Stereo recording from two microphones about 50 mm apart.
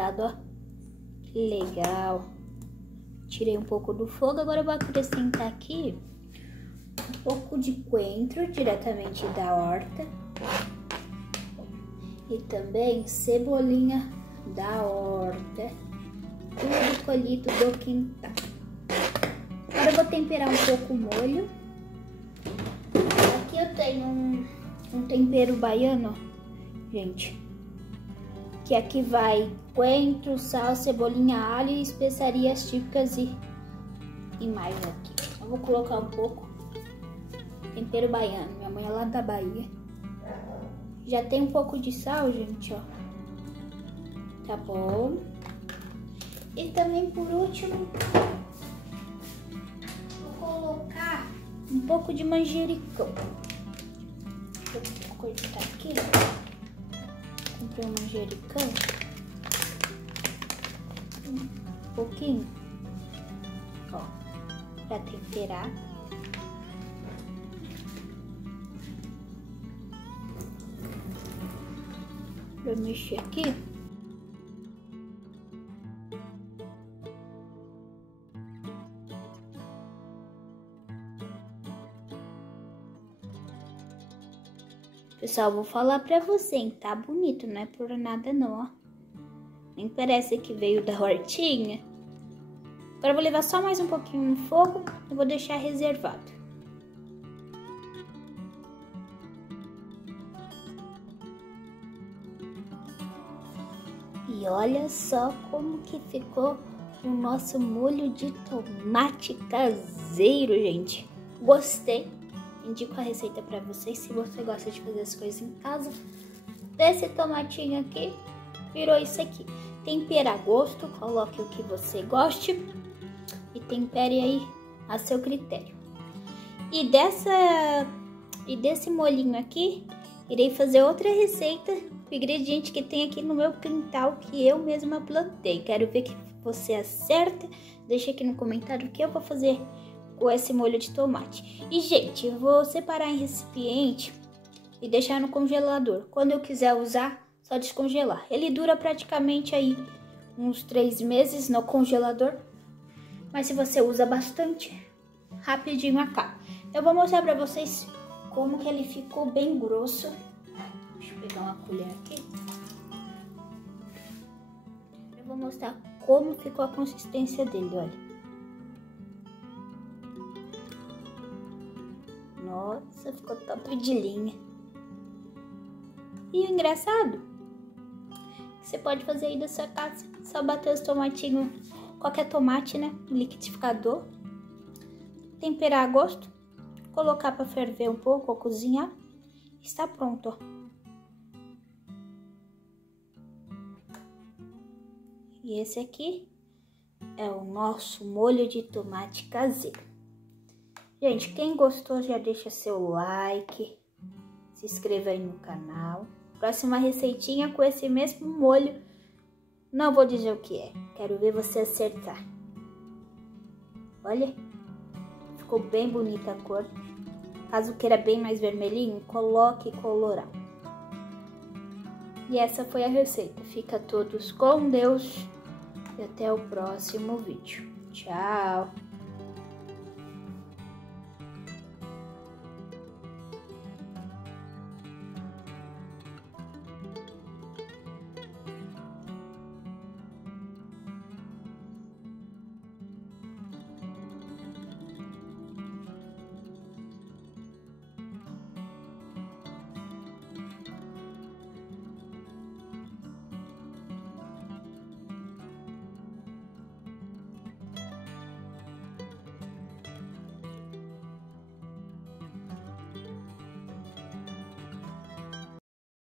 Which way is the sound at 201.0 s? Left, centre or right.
Right.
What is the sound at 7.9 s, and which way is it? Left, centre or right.
A woman's voice, right.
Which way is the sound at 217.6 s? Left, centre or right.
Right.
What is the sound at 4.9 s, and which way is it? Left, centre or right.
Speech, centre.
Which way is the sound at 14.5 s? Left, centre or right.
Right.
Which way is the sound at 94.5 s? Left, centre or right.
Right.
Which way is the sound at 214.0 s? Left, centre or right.
Right.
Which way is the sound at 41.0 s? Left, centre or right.
Right.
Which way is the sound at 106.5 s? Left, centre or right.
Right.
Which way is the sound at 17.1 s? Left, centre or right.
Right.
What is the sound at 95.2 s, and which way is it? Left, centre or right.
A woman's voice, centre.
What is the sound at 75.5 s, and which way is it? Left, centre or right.
Music, right.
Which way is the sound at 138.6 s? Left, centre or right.
Centre.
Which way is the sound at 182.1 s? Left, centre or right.
Centre.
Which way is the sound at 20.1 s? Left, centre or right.
Right.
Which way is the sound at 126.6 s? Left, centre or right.
Centre.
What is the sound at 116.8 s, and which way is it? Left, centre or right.
A woman's voice, left.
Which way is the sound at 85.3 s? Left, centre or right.
Centre.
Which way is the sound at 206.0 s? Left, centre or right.
Right.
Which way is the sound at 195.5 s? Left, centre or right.
Centre.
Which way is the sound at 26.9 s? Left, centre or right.
Right.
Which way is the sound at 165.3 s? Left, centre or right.
Right.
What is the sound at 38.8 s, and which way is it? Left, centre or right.
A woman's voice, right.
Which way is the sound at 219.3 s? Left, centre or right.
Right.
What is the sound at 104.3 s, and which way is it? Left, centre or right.
Speech, centre.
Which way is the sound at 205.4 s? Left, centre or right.
Right.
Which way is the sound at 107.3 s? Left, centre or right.
Centre.